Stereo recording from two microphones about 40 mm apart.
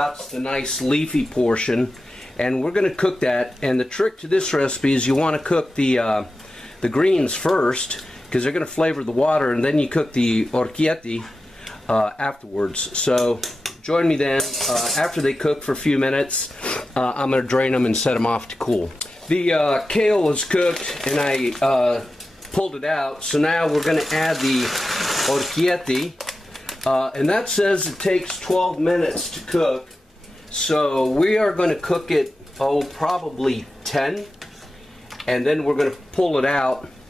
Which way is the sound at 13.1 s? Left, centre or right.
Centre.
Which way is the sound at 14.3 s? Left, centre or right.
Centre.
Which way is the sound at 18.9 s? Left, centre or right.
Left.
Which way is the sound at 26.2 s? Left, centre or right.
Centre.